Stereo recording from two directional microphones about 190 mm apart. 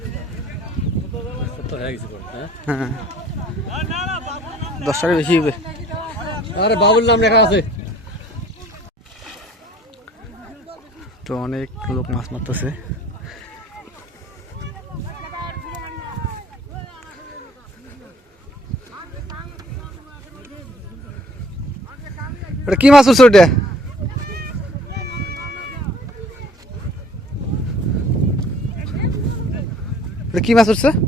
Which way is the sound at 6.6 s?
60° left (ahead or behind).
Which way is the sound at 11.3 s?
5° left (ahead or behind).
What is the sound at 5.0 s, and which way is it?
Speech, 5° left (ahead or behind).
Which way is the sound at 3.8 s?
35° right (ahead or behind).